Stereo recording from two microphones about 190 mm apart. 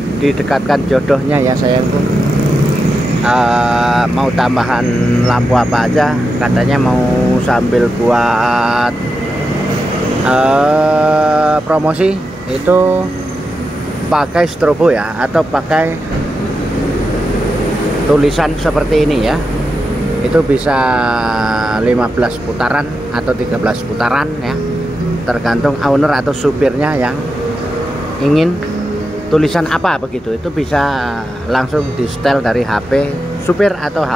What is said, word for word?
didekatkan jodohnya ya sayangku. Uh, mau tambahan lampu apa aja, katanya mau sambil buat uh, promosi itu pakai strobo ya, atau pakai tulisan seperti ini ya. Itu bisa lima belas putaran atau tiga belas putaran ya, tergantung owner atau supirnya yang ingin tulisan apa begitu. Itu bisa langsung di setel dari H P supir atau H P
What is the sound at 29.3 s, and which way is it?
Speech, centre (ahead or behind).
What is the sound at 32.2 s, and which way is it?
Speech, centre (ahead or behind).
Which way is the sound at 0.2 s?
Centre (ahead or behind).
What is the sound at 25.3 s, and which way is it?
Speech, centre (ahead or behind).